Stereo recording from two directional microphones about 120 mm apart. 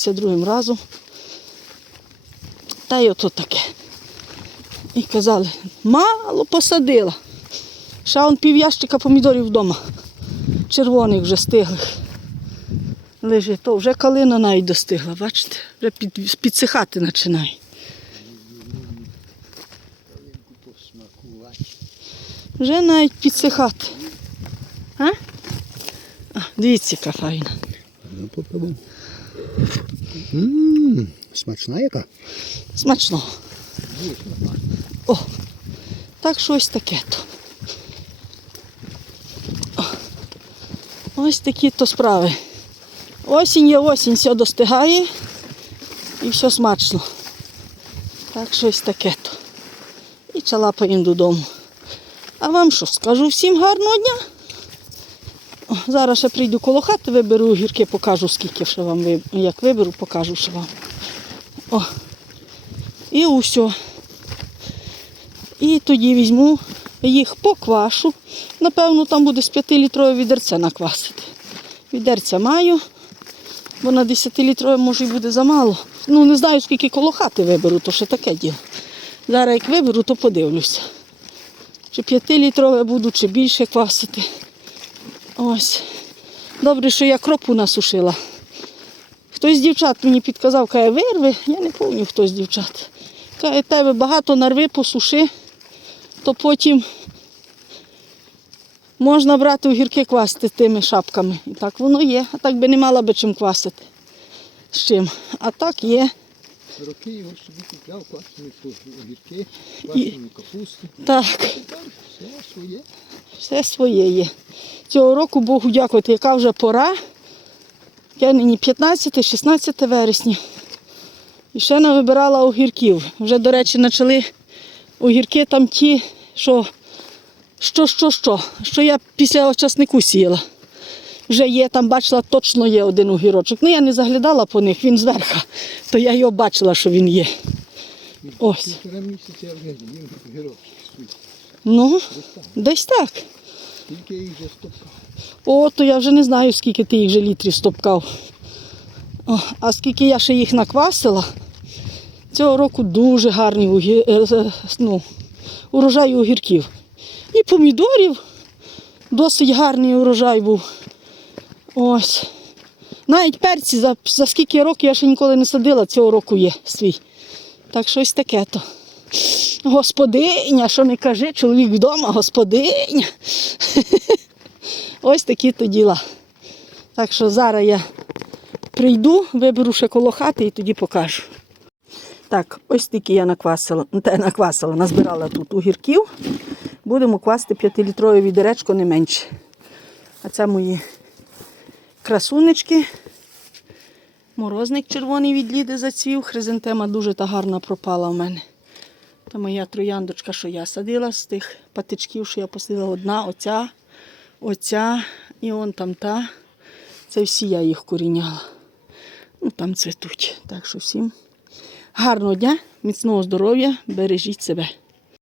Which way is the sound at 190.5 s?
20° left (ahead or behind).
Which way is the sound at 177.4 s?
40° right (ahead or behind).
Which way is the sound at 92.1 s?
55° right (ahead or behind).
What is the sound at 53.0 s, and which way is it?
Speech, 30° right (ahead or behind).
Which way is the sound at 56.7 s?
65° right (ahead or behind).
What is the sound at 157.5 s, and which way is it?
Speech, 55° right (ahead or behind).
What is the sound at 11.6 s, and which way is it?
Speech, 60° right (ahead or behind).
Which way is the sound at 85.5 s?
45° right (ahead or behind).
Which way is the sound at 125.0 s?
60° right (ahead or behind).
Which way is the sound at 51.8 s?
35° right (ahead or behind).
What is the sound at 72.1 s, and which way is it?
Speech, 60° right (ahead or behind).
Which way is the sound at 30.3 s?
60° right (ahead or behind).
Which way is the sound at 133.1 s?
45° right (ahead or behind).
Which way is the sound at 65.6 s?
35° right (ahead or behind).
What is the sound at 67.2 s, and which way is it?
Speech, 65° right (ahead or behind).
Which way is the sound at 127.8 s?
55° right (ahead or behind).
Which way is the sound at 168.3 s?
70° right (ahead or behind).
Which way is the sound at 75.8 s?
60° right (ahead or behind).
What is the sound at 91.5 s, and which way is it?
Speech, 25° right (ahead or behind).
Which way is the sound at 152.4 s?
45° right (ahead or behind).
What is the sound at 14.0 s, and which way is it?
Speech, 40° right (ahead or behind).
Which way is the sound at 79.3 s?
30° right (ahead or behind).